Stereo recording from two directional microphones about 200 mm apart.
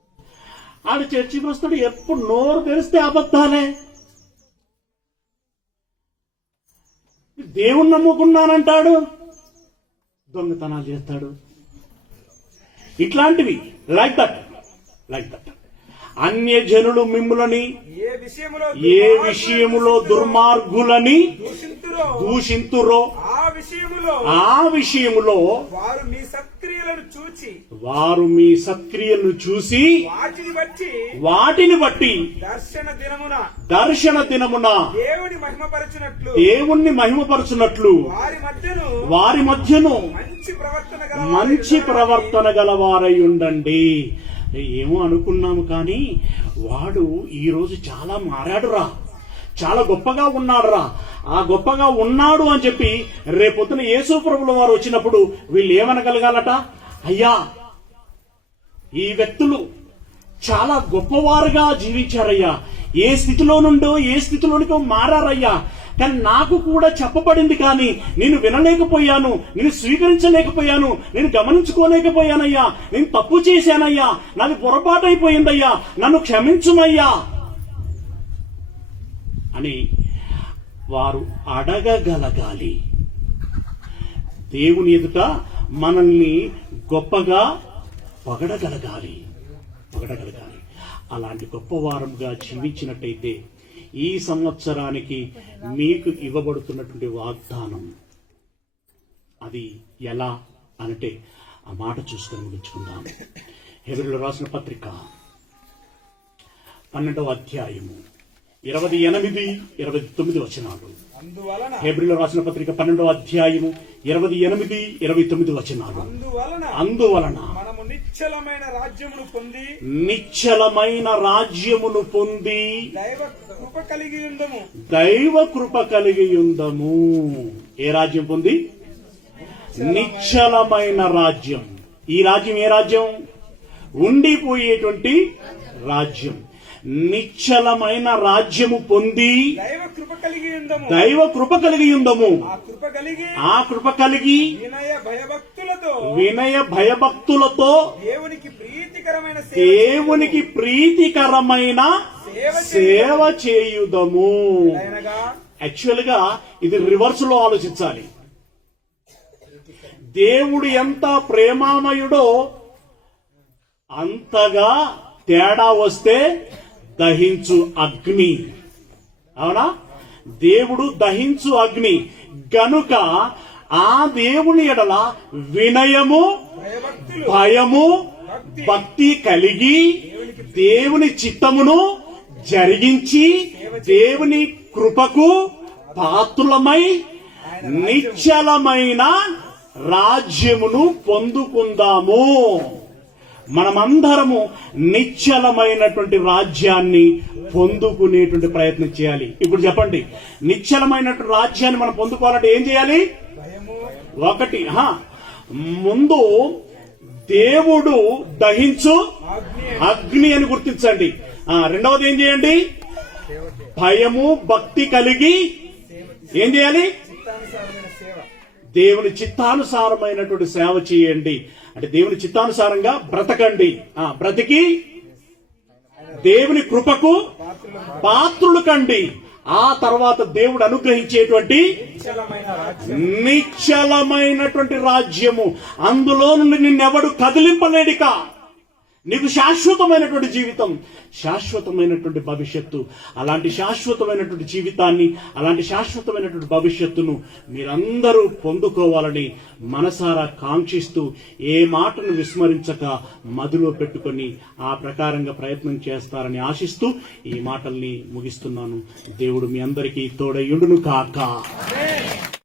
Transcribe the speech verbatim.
ఆడు చర్చికి వస్తాడు, ఎప్పుడు నోరు తెరిస్తే అబద్ధాలే. దేవుణ్ణి నమ్ముకున్నానంటాడు, దొంగతనాలు చేస్తాడు. ఇట్లాంటివి లైక్ దట్ లైక్ దట్ అన్య జనులు మిమ్ములని ఏ విషయములో దుర్మార్గులని దూషింతురో ఆ విషయములో వారు మీ సత్క్రియలను చూచి వారు మీ సత్క్రియలను చూసి వాటిని బట్టి వాటిని బట్టి దర్శన దినమున దర్శన దినమున దేవుని మహిమపరచునట్లు దేవుణ్ణి మహిమపరచునట్లు వారి మధ్యను వారి మధ్యను మంచి ప్రవర్తన గల మంచి ప్రవర్తన గలవారై ఉండండి. ఏమో అనుకున్నాము, కానీ వాడు ఈరోజు చాలా మారాడురా, చాలా గొప్పగా ఉన్నాడురా. ఆ గొప్పగా ఉన్నాడు అని చెప్పి రేపొద్దున యేసు ప్రభుల వారు వచ్చినప్పుడు వీళ్ళు ఏమనగలగాలట? అయ్యా, ఈ వ్యక్తులు చాలా గొప్పవారుగా జీవించారయ్యా, ఏ స్థితిలో నుండో ఏ స్థితిలోనికో మారారయ్యా, కానీ నాకు కూడా చెప్పబడింది, కానీ నేను వినలేకపోయాను, నేను స్వీకరించలేకపోయాను, నేను గమనించుకోలేకపోయానయ్యా, నేను తప్పు చేశానయ్యా, నాది పొరపాటు అయిపోయిందయ్యా, నన్ను క్షమించుమయ్యా అని వారు అడగగలగాలి. దేవుని ఎదుట మనల్ని గొప్పగా పొగడగలగాలి పొగడగలగాలి అలాంటి గొప్పవారంగా జీవించినట్టయితే ఈ సంవత్సరానికి మీకు ఇవ్వబడుతున్నటువంటి వాగ్దానం అది ఎలా అంటే ఆ మాట చూసుకొని ముగించుకుందాం. హెబ్రీయులకు రాసిన పత్రిక పన్నెండవ అధ్యాయము ఇరవై ఎనిమిది ఇరవై తొమ్మిది వచనాలు. హెబ్రీయులకు రాసిన పత్రిక పన్నెండవ అధ్యాయము ఇరవై ఎనిమిది ఇరవై తొమ్మిది వచనాలు. అందువలన నిశ్చలమైన రాజ్యమును పొంది నిశ్చలమైన రాజ్యమును పొంది దైవ కృప కలిగి ఉందము దైవ కృప కలిగి ఉందము ఏ రాజ్యం పొంది? నిశ్చలమైన రాజ్యం. ఈ రాజ్యం ఏ రాజ్యం? ఉండిపోయేటువంటి రాజ్యం. నిశ్చలమైన రాజ్యము పొంది దైవ కృప కలిగి ఉందము దైవ కృప కలిగి ఉందము ఆ కృప కలిగి వినయ భయభక్తులతో వినయ భయభక్తులతో దేవునికి ప్రీతికరమైన దేవునికి ప్రీతికరమైన సేవ చేయుదము. యాక్చువల్ గా ఇది రివర్స్ లో ఆలోచించాలి. దేవుడు ఎంత ప్రేమామయుడో అంతగా తేడా వస్తే దహించు అగ్ని. అవునా? దేవుడు దహించు అగ్ని గనుక ఆ దేవుని ఎడల వినయము భయము భక్తి కలిగి దేవుని చిత్తమును జరిగించి దేవుని కృపకు పాత్రులమై నిశ్చలమైన రాజ్యమును పొందుకుందాము. మనమందరము నిశ్చలమైనటువంటి రాజ్యాన్ని పొందుకునేటువంటి ప్రయత్నం చేయాలి. ఇప్పుడు చెప్పండి, నిశ్చలమైనటువంటి రాజ్యాన్ని మనం పొందుకోవాలంటే ఏం చేయాలి? ఒకటి, ముందు దేవుడు దహించు అగ్ని అని గుర్తించండి. రెండవది ఏం చేయండి? భయము భక్తి కలిగి ఏం చేయాలి? దేవుని చిత్తానుసారమైనటువంటి సేవ చేయండి. అంటే దేవుని చిత్తానుసారంగా బ్రతకండి. బ్రతికి దేవుని కృపకు పాత్రులు కండి. ఆ తర్వాత దేవుడు అనుగ్రహించేటువంటి నిశ్చలమైనటువంటి రాజ్యము, అందులో నుండి నిన్నెవడు కదిలింపలేడిక. నీకు శాశ్వతమైనటువంటి జీవితం, శాశ్వతమైనటువంటి భవిష్యత్తు. అలాంటి శాశ్వతమైనటువంటి జీవితాన్ని, అలాంటి శాశ్వతమైనటువంటి భవిష్యత్తును మీరందరూ పొందుకోవాలని మనసారా కాంక్షిస్తూ ఏ మాటను విస్మరించక మదిలో పెట్టుకొని ఆ ప్రకారంగా ప్రయత్నం చేస్తారని ఆశిస్తూ ఈ మాటల్ని ముగిస్తున్నాను. దేవుడు మీ అందరికీ తోడయుండును కాక.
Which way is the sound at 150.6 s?
Centre (ahead or behind).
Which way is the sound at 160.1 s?
Centre (ahead or behind).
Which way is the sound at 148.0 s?
35° right (ahead or behind).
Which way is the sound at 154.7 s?
35° right (ahead or behind).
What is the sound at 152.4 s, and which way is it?
Speech, 35° right (ahead or behind).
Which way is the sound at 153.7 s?
Centre (ahead or behind).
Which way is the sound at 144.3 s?
40° right (ahead or behind).